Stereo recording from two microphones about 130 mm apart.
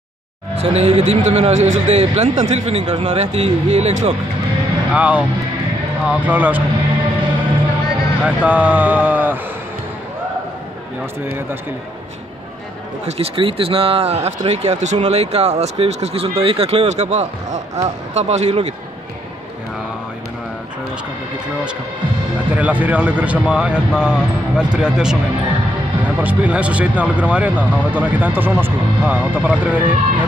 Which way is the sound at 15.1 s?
55° right (ahead or behind).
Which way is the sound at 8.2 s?
10° right (ahead or behind).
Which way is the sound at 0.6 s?
55° right (ahead or behind).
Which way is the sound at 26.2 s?
10° right (ahead or behind).